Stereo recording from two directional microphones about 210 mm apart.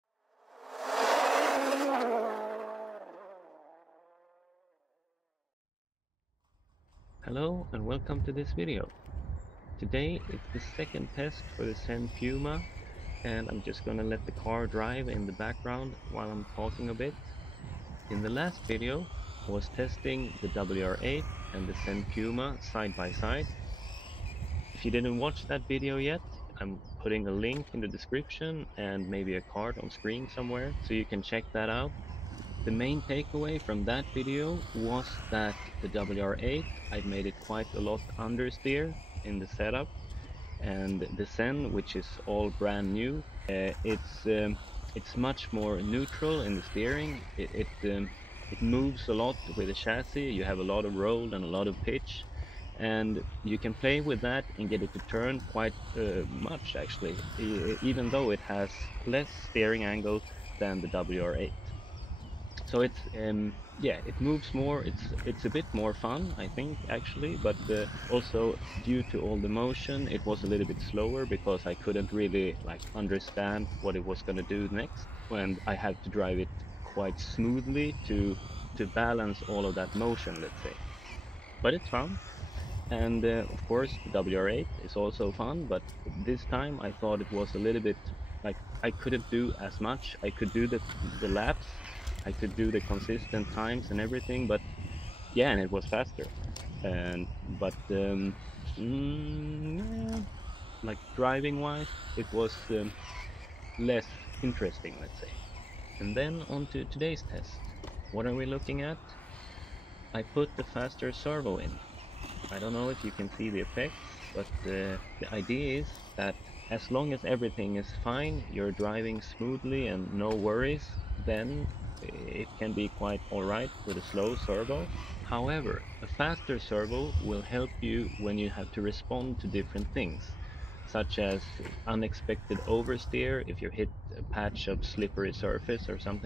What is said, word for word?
Hello and welcome to this video. Today it's the second test for the Zen Puma, and I'm just gonna let the car drive in the background while I'm talking a bit. In the last video I was testing the W R eight and the Zen Puma side by side. If you didn't watch that video yet, I'm putting a link in the description and maybe a card on screen somewhere so you can check that out. The main takeaway from that video was that the W R eight, I've made it quite a lot understeer in the setup, and the Zen, which is all brand new, uh, it's um, it's much more neutral in the steering. It it, um, it moves a lot with the chassis. You have a lot of roll and a lot of pitch, and you can play with that and get it to turn quite uh, much actually, even though it has less steering angle than the W R eight. So it's um, yeah, it moves more. It's it's a bit more fun, I think, actually. But uh, also due to all the motion, it was a little bit slower because I couldn't really like understand what it was going to do next. When I had to drive it quite smoothly to to balance all of that motion, let's say. But it's fun, and uh, of course the W R eight is also fun. But this time I thought it was a little bit like I couldn't do as much. I could do the the laps. I could do the consistent times and everything, but yeah, and it was faster. And but um, mm, yeah, like driving-wise, it was um, less interesting, let's say. And then on to today's test. What are we looking at? I put the faster servo in. I don't know if you can see the effects, but uh, the idea is that as long as everything is fine, you're driving smoothly and no worries, then it can be quite alright with a slow servo. However, a faster servo will help you when you have to respond to different things, such as unexpected oversteer if you hit a patch of slippery surface or something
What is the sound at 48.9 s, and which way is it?
Speech, centre (ahead or behind).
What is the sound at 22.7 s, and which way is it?
Speech, 10° left (ahead or behind).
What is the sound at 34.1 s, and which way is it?
Speech, 30° right (ahead or behind).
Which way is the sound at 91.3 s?
Centre (ahead or behind).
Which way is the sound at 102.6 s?
5° right (ahead or behind).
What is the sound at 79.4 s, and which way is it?
Speech, 30° right (ahead or behind).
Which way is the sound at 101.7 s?
25° right (ahead or behind).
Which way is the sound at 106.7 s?
Centre (ahead or behind).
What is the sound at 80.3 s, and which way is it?
Speech, 5° right (ahead or behind).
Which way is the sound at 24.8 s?
Centre (ahead or behind).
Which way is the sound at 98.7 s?
Centre (ahead or behind).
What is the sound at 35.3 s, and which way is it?
Speech, centre (ahead or behind).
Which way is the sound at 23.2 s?
Centre (ahead or behind).